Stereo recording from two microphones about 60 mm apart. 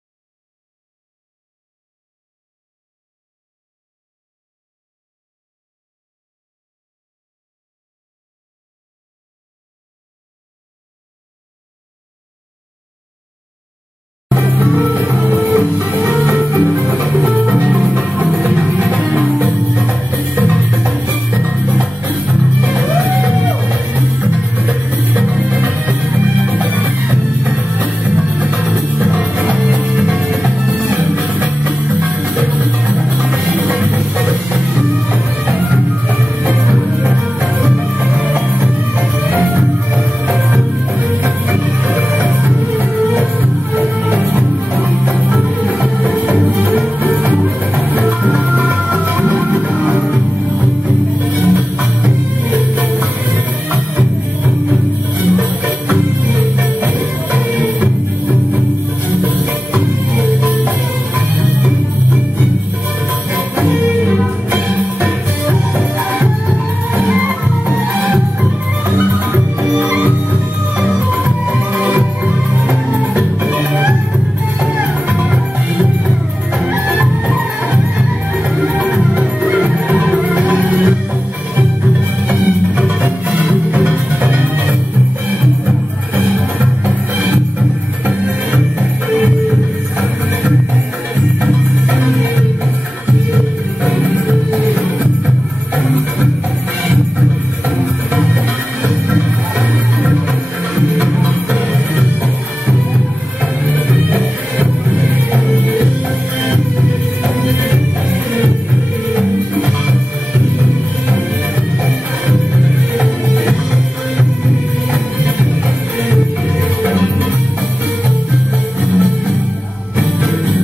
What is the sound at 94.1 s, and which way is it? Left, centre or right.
Music, right.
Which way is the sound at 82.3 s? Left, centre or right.
Right.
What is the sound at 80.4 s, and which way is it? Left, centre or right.
Music, right.